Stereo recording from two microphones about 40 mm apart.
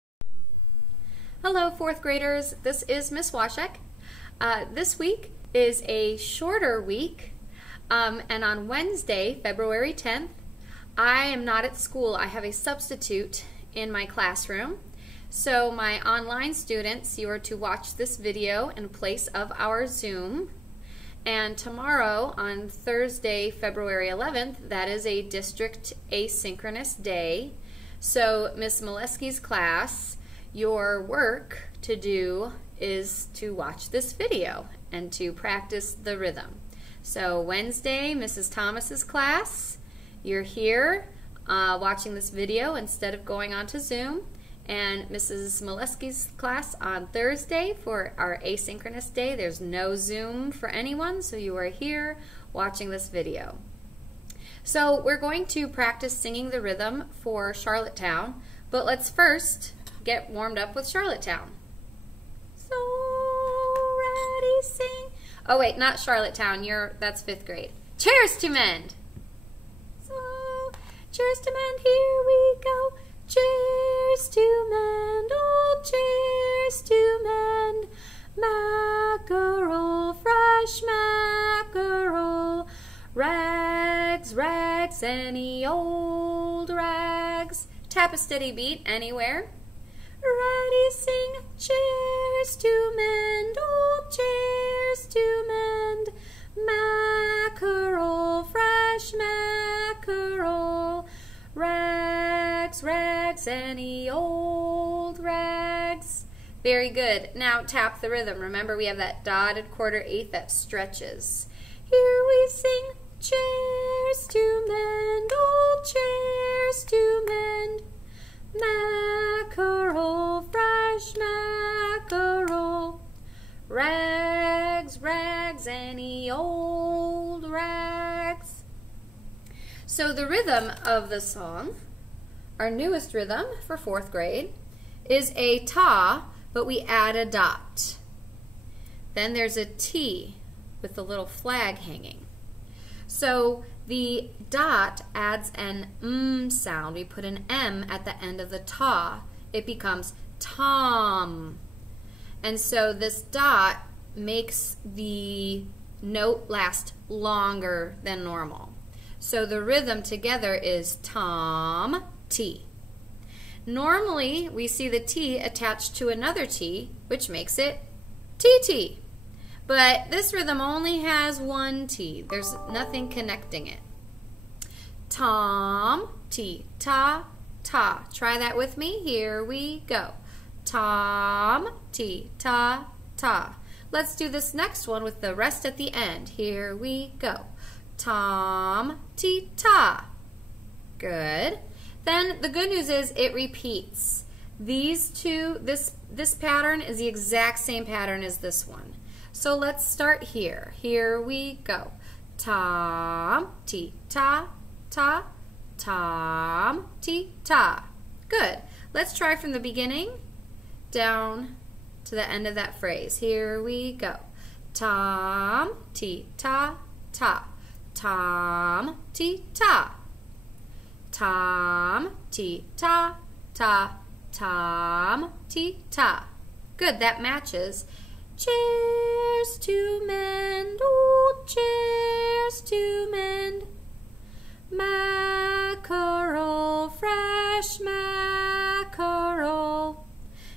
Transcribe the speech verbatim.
Hello, fourth graders. This is Miss Washek. Uh, this week is a shorter week, um, and on Wednesday, February tenth, I am not at school. I have a substitute in my classroom. So my online students, you are to watch this video in place of our Zoom. And tomorrow, on Thursday, February eleventh, that is a district asynchronous day. So Miss Molesky's class, your work to do is to watch this video and to practice the rhythm. So Wednesday, Missus Thomas's class, you're here uh, watching this video instead of going on to Zoom. And Missus Molesky's class on Thursday for our asynchronous day, there's no Zoom for anyone, so you are here watching this video. So we're going to practice singing the rhythm for Charlottetown, but let's first get warmed up with Charlottetown. So ready, sing. Oh wait, not Charlottetown, you're, that's fifth grade. Chairs to mend. So, chairs to mend, here we go. Chairs to mend, old chairs to mend. Mackerel, fresh mackerel. Rags, rags, any old rags. Tap a steady beat anywhere. Ready, sing, chairs to mend, old chairs to mend. Mackerel, fresh mackerel. Rags, rags, any old rags. Very good. Now tap the rhythm. Remember, we have that dotted quarter eighth that stretches. Here we sing, chairs to mend, old chairs to mend. Mackerel, fresh mackerel. Rags, rags, any old rags. So the rhythm of the song, our newest rhythm for fourth grade, is a ta, but we add a dot. Then there's a T with the little flag hanging. So the dot adds an M sound. We put an M at the end of the ta. It becomes tom. And so this dot makes the note last longer than normal. So the rhythm together is tom, T. Normally we see the T attached to another T, which makes it T T. But this rhythm only has one T. There's nothing connecting it. Tom, T, ta, ta. Try that with me. Here we go. Tom, T, ta, ta. Let's do this next one with the rest at the end. Here we go. Tom, T, ta. Good. Then the good news is it repeats. These two, this, this pattern is the exact same pattern as this one. So let's start here. Here we go. Tom, T, ta, ta, tom, T, ta. Good. Let's try from the beginning down to the end of that phrase. Here we go. Tom, T, ta, ta. Tom, T, ta. Tom, T, ta, ta. Tom, T, ta. Good, that matches. Chairs to mend, old chairs to mend. Mackerel, fresh mackerel.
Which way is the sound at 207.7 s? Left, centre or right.
Centre.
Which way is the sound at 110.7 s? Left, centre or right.
Centre.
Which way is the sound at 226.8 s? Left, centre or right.
Centre.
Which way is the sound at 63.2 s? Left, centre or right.
Centre.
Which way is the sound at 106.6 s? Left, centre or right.
Centre.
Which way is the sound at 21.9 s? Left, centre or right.
Centre.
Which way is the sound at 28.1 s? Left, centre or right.
Centre.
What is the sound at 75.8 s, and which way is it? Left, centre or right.
Female singing, centre.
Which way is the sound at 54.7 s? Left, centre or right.
Centre.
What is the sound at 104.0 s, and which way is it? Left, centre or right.
Mantra, centre.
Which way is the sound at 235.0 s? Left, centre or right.
Centre.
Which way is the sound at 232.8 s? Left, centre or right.
Centre.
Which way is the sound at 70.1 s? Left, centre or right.
Centre.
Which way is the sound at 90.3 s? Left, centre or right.
Centre.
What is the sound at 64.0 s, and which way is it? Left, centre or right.
Music, centre.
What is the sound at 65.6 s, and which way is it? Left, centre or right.
Female singing, centre.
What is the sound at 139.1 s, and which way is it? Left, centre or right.
A woman's voice, centre.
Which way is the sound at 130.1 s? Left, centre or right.
Centre.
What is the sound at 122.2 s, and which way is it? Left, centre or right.
Female singing, centre.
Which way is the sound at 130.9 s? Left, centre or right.
Centre.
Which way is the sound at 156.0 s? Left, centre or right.
Centre.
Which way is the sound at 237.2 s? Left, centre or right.
Centre.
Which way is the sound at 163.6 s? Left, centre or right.
Centre.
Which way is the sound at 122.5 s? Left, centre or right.
Centre.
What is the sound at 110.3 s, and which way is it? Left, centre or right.
A woman's voice, centre.